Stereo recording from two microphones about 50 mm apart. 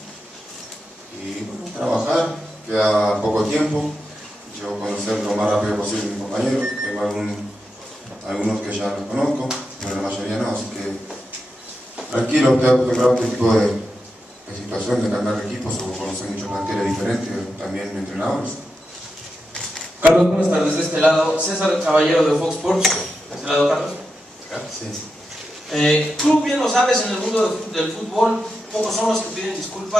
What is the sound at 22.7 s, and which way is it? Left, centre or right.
A man's voice, centre.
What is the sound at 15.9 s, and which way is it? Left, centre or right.
A man's voice, centre.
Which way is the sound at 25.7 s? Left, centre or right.
Centre.